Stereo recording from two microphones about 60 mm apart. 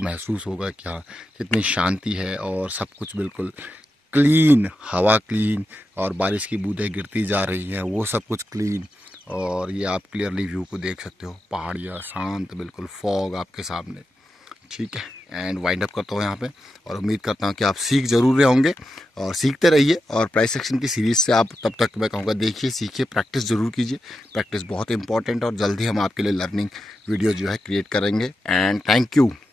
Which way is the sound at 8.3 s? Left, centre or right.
Right.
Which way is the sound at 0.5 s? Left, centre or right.
Centre.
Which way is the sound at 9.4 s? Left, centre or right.
Centre.